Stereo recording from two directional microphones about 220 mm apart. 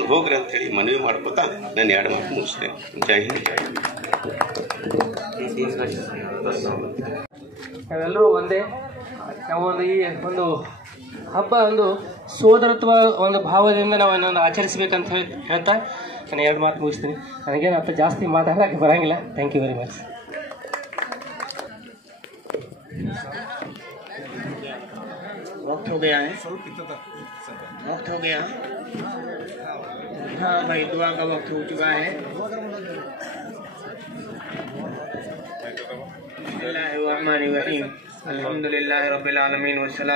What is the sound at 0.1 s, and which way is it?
A man's voice, 30° right (ahead or behind).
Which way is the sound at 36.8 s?
50° right (ahead or behind).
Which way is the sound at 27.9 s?
45° right (ahead or behind).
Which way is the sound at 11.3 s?
15° right (ahead or behind).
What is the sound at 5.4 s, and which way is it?
A man's voice, 45° right (ahead or behind).